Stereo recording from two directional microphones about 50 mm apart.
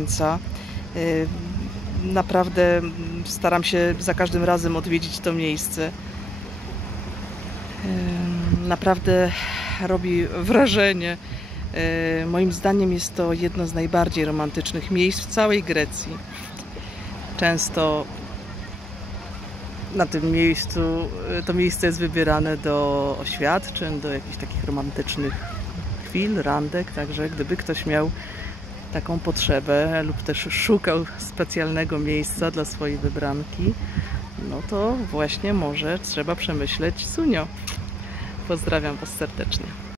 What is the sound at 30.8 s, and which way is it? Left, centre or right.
Speech, right.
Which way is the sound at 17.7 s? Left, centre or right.
Right.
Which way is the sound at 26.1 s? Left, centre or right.
Right.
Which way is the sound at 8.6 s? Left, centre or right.
Centre.